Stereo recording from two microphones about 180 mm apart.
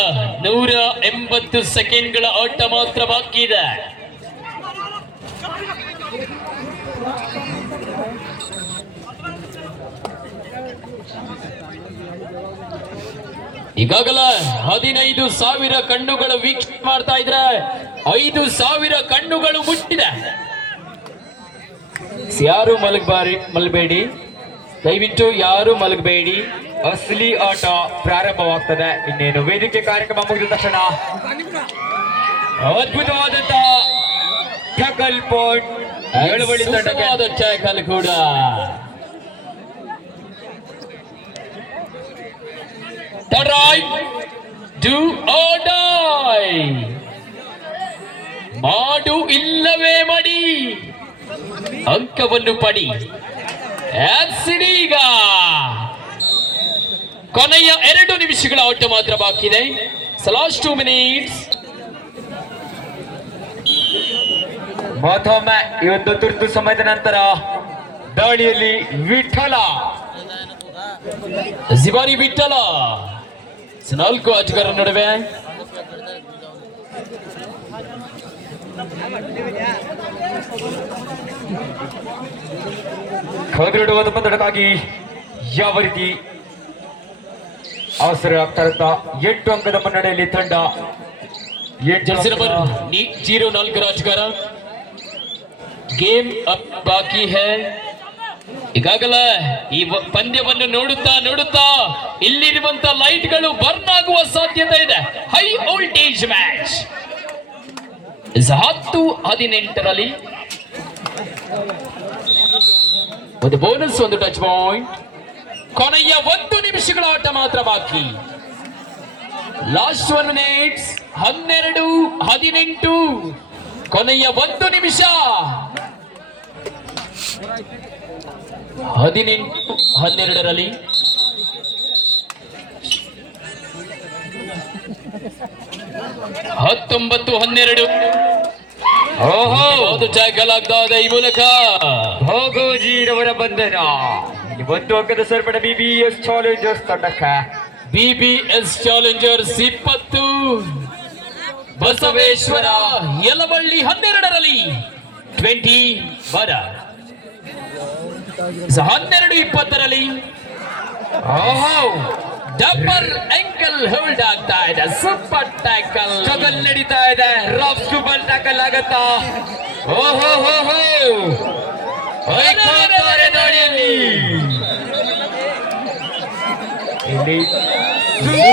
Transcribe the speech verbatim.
ನೂರ ಎಂಬತ್ತು ಸೆಕೆಂಡ್ಗಳ ಆಟ ಮಾತ್ರ ಬಾಕಿ ಇದೆ. ಈಗಾಗಲೇ ಹದಿನೈದು ಸಾವಿರ ಕಣ್ಣುಗಳು ವೀಕ್ಷಣೆ ಮಾಡ್ತಾ ಇದ್ರೆ ಐದು ಸಾವಿರ ಕಣ್ಣುಗಳು ಮುಟ್ಟಿದೆ. ಯಾರು ಮಲಗಬಾರಿ ಮಲಗಬೇಡಿ, ದಯವಿಟ್ಟು ಯಾರು ಮಲಗಬೇಡಿ. ಅಸಲಿ ಆಟ ಪ್ರಾರಂಭವಾಗ್ತದೆ. ಇನ್ನೇನು ವೇದಿಕೆ ಕಾರ್ಯಕ್ರಮ ಮುಗಿದ ತಕ್ಷಣ ಅದ್ಭುತವಾದಂತ ಟ್ಯಾಕಲ್ ಪಾಯಿಂಟ್ ಏಳುವಳಿ ತಂಡವಾದ ಟ್ಯಾಕಲ್ ಕೂಡ do or die. ಮಾಡು ಇಲ್ಲವೇ ಮಡಿ, ಅಂಕವನ್ನು ಪಡಿ. ಈಗ ಕೊನೆಯ ಎರಡು ನಿಮಿಷಗಳ ಆಟ ಮಾತ್ರ ಬಾಕಿ ಇದೆ. Last two minutes. ಮತ್ತೊಮ್ಮೆ ಈ ಒಂದು ತುರ್ತು ಸಮಯದ ನಂತರ ದಾಳಿಯಲ್ಲಿ ವಿಠಲ ಜಿಬಾರಿ ವಿಠಲ ನಾಲ್ಕು ಆಟಗಾರರ ನಡುವೆ ಕದರಿಡುವ ಪಂದ್ಯಕ್ಕಾಗಿ ಯಾವ ರೀತಿ ಅವಸರ ಆಗ್ತಾ ಎಂಟು ಅಂಕದ ಮುನ್ನಡೆಯಲ್ಲಿ ತಂಡ ಜರ್ಸಿ ನಂಬರ್ ಜೀರೋ ನಾಲ್ಕರ ಆಟಗಾರ. ಗೇಮ್ ಅಪ್ ಬಾಕಿ ಹೈ. ಈಗಾಗಲೇ ಈ ಪಂದ್ಯವನ್ನು ನೋಡುತ್ತಾ ನೋಡುತ್ತಾ ಇಲ್ಲಿರುವಂತ ಲೈಟ್ಗಳು ಬರ್ನ್ ಆಗುವ ಸಾಧ್ಯತೆ ಇದೆ. High voltage match. ಹತ್ತು ಹದಿನೆಂಟರಲ್ಲಿ ಒಂದು ಬೋನಸ್, ಒಂದು ಟಚ್ ಪಾಯಿಂಟ್. ಕೊನೆಯ ಒಂದು ನಿಮಿಷಗಳ ಆಟ ಮಾತ್ರ ಬಾಕಿ. Last one minutes. ಹನ್ನೆರಡು ಹದಿನೆಂಟು, ಕೊನೆಯ ಒಂದು ನಿಮಿಷ. ಹದಿನೆಂಟು ಹನ್ನೆರಡರಲ್ಲಿ ಹತ್ತೊಂಬತ್ತು ಹನ್ನೆರಡು. ಓಹೋ, ಅದು ಜಾಗಲಾಗ್ತದೆ. ಈ ಮೂಲಕ ಭೋಗೋಜಿರವರ ಬಂಧನ. ಒಂದು ಅಂಕದ ಸರ್ಪಡ ಬಿಬಿಎಸ್ ಚಾಲೆಂಜರ್ಸ್ ತಂಡಕ್ಕೆ. ಬಿಬಿಎಸ್ ಚಾಲೆಂಜರ್ಸ್ ಇಪ್ಪತ್ತು, ಬಸವೇಶ್ವರ ಯಲವಳ್ಳಿ ಹನ್ನೆರಡರಲ್ಲಿ ಟ್ವೆಂಟಿ ಬರ. ಹನ್ನೆರಡು ಇಪ್ಪತ್ತರಲ್ಲಿ ಓಹೋ ಡಬಲ್ ಆಂಕಲ್ ಹೋಲ್ಡ್ ಆಗ್ತಾ ಇದೆ. ಸೂಪರ್ ಟ್ಯಾಕಲ್ ಸ್ಟ್ರಗಲ್ ನಡೀತಾ ಇದೆ. ರಫ್ ಸೂಪರ್ ಟ್ಯಾಕಲ್ ಆಗತ್ತಾ? ಓಹೋ ಹೋ ಹೋ ದಾಳಿಯಲ್ಲಿ ಇಲ್ಲಿ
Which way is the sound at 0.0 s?
5° left (ahead or behind).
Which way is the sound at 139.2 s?
5° right (ahead or behind).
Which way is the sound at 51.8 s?
Centre (ahead or behind).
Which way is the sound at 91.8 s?
10° right (ahead or behind).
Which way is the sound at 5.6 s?
55° left (ahead or behind).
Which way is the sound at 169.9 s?
25° right (ahead or behind).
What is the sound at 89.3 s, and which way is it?
A man's voice, 15° right (ahead or behind).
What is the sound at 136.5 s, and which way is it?
Speech, centre (ahead or behind).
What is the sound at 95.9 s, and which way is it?
A man's voice, 10° right (ahead or behind).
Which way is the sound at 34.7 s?
10° right (ahead or behind).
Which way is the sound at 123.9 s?
20° right (ahead or behind).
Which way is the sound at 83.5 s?
20° right (ahead or behind).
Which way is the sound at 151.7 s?
15° right (ahead or behind).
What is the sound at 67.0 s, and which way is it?
A man's voice, 20° right (ahead or behind).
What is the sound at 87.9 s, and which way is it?
A man's voice, 20° right (ahead or behind).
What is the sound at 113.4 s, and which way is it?
A man's voice, 5° right (ahead or behind).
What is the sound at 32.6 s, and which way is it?
A man's voice, 10° right (ahead or behind).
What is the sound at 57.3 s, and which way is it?
A man's voice, centre (ahead or behind).